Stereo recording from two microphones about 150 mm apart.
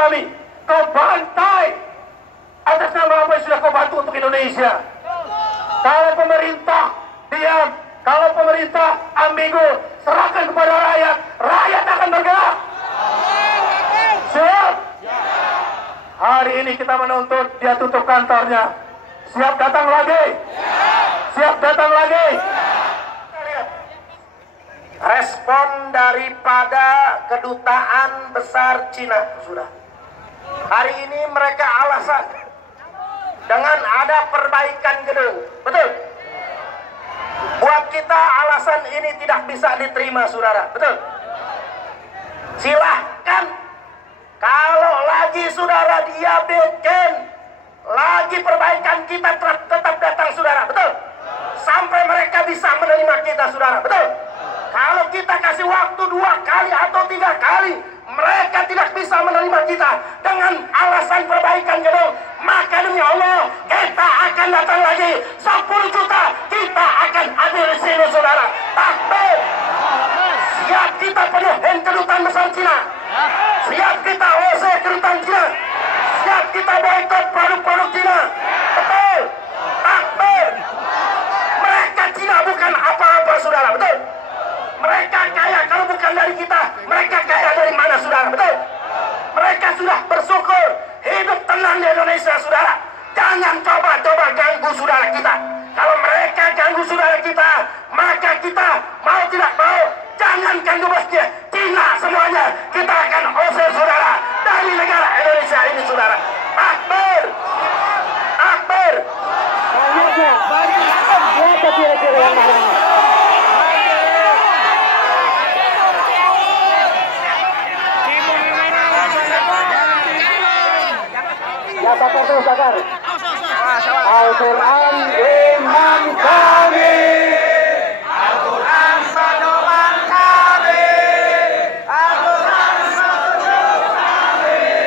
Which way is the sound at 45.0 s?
Centre (ahead or behind).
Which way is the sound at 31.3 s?
Centre (ahead or behind).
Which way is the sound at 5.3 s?
45° left (ahead or behind).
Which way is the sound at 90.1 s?
Centre (ahead or behind).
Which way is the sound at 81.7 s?
5° left (ahead or behind).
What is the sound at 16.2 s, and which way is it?
A man's voice, centre (ahead or behind).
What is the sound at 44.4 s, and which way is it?
A man's voice, centre (ahead or behind).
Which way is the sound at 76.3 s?
5° left (ahead or behind).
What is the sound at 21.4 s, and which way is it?
A man's voice, centre (ahead or behind).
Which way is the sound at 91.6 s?
Centre (ahead or behind).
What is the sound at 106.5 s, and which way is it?
Crowd, centre (ahead or behind).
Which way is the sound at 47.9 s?
5° left (ahead or behind).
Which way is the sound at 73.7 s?
5° left (ahead or behind).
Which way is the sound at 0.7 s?
Centre (ahead or behind).